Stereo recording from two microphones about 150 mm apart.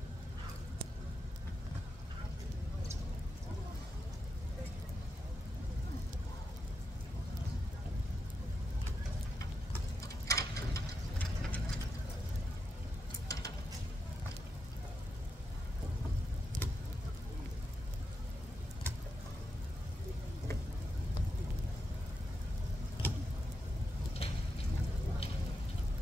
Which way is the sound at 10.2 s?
20° left (ahead or behind).